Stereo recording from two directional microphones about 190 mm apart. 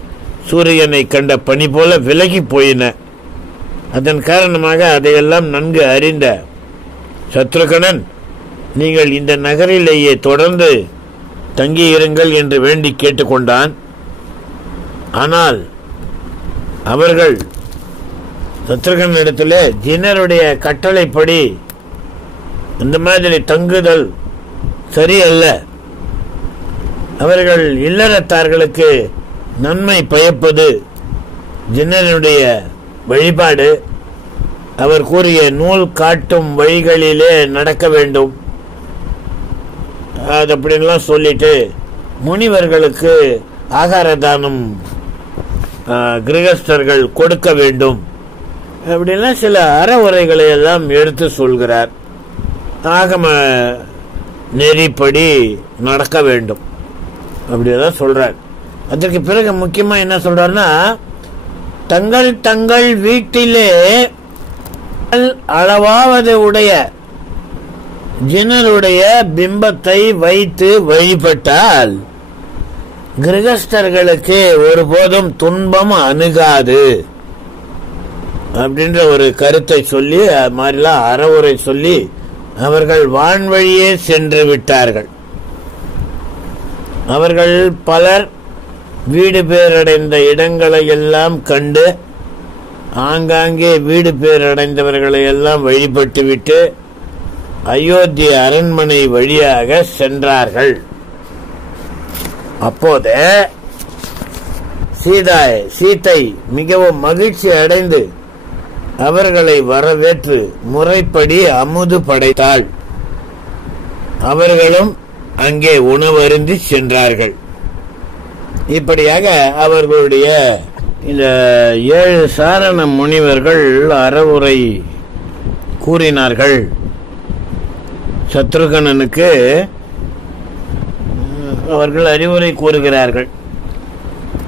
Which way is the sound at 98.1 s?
25° right (ahead or behind).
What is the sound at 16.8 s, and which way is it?
A man's voice, 5° right (ahead or behind).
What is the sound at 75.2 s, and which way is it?
A man's voice, 20° right (ahead or behind).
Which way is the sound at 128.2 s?
5° right (ahead or behind).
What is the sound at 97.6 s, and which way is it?
A man's voice, 10° right (ahead or behind).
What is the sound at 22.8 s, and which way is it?
A man's voice, 10° right (ahead or behind).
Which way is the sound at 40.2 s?
15° right (ahead or behind).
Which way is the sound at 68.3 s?
25° right (ahead or behind).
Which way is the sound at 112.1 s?
30° right (ahead or behind).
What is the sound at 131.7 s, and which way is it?
Speech, 10° right (ahead or behind).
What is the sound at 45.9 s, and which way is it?
Speech, 5° right (ahead or behind).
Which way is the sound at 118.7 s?
30° right (ahead or behind).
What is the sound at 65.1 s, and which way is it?
Speech, 15° right (ahead or behind).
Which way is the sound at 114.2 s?
25° right (ahead or behind).